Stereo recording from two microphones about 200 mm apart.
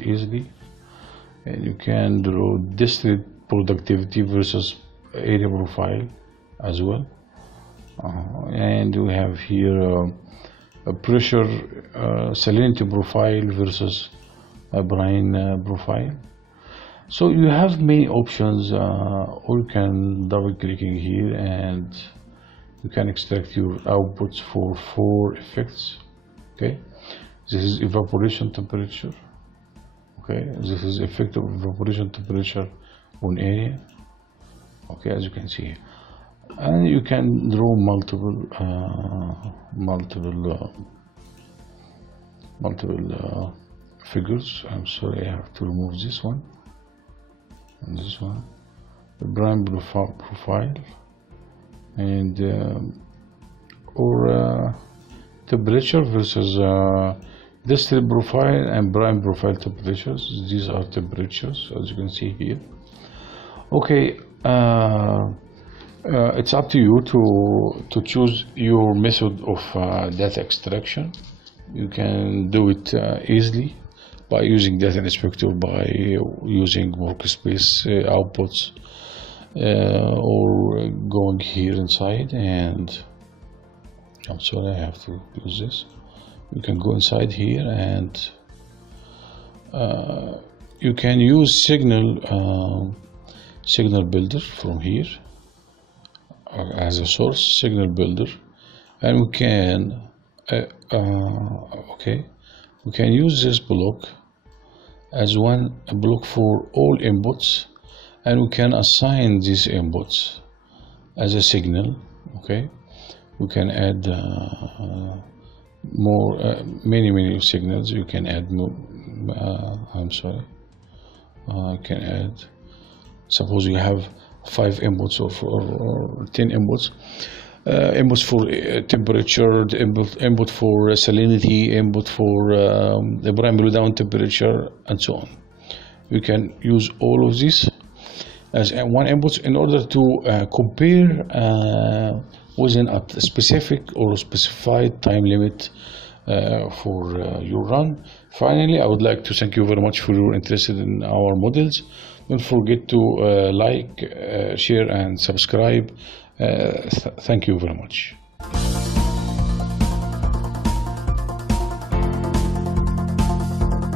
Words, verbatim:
easily, and you can draw district productivity versus area profile as well. Uh, and we have here uh, a pressure uh, salinity profile versus a brine uh, profile. So you have many options, uh, or you can double clicking here and you can extract your outputs for four effects. Okay, this is evaporation temperature. Okay, this is effect of evaporation temperature on area. Okay, as you can see here, and you can draw multiple, uh, multiple, uh, multiple uh, figures. I'm sorry, I have to remove this one and this one, the brine profile, and um, or uh, temperature versus uh, distillate profile and brine profile temperatures. These are temperatures, as you can see here. Okay, uh, uh, it's up to you to to choose your method of uh, data extraction. You can do it uh, easily by using Data Inspector, by using workspace uh, outputs, uh, or going here inside, and I'm sorry, I have to use this. You can go inside here and uh, you can use signal uh, signal builder from here uh, as a source signal builder, and we can uh, uh, okay we can use this block as one block for all inputs, and we can assign these inputs as a signal. Okay, we can add uh, more uh, many many signals. You can add more uh, I'm sorry I uh, can add, suppose you have five inputs or, or, or ten inputs, uh, inputs for uh, temperature, the input, input for uh, salinity, input for um, the brine blowdown temperature, and so on. You can use all of these as one input in order to uh, compare uh, within a specific or specified time limit uh, for uh, your run. Finally, I would like to thank you very much for your interest in our models. Don't forget to uh, like, uh, share, and subscribe. Uh, th thank you very much.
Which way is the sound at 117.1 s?
75° right (ahead or behind).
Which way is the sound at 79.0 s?
90° right.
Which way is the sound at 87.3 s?
70° right (ahead or behind).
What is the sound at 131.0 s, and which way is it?
Speech, 80° right.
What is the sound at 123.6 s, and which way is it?
Speech, 60° right (ahead or behind).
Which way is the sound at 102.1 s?
65° right (ahead or behind).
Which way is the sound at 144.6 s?
65° right (ahead or behind).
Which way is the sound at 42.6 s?
35° right (ahead or behind).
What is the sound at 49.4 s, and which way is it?
Speech, 35° right (ahead or behind).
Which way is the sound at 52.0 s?
35° right (ahead or behind).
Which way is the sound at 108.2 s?
60° right (ahead or behind).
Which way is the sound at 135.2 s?
80° right.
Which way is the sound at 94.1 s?
85° right.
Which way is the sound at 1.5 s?
35° right (ahead or behind).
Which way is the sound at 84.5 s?
45° right (ahead or behind).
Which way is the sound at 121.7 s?
65° right (ahead or behind).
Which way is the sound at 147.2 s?
40° right (ahead or behind).